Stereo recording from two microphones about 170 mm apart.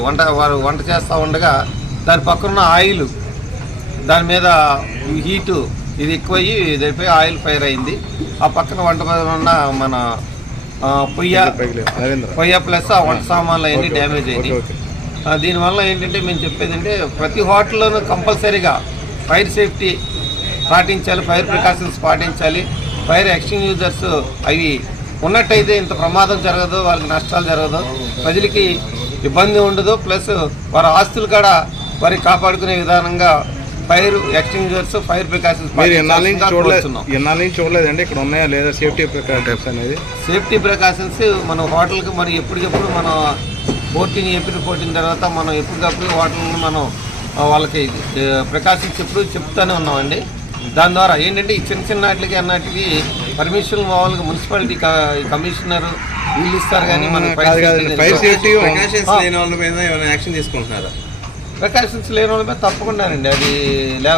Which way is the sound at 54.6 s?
35° left (ahead or behind).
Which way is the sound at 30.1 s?
5° left (ahead or behind).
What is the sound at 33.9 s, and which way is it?
Speech, 35° left (ahead or behind).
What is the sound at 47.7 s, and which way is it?
Speech, 35° left (ahead or behind).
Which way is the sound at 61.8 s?
35° left (ahead or behind).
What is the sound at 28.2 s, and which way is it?
Speech, 40° left (ahead or behind).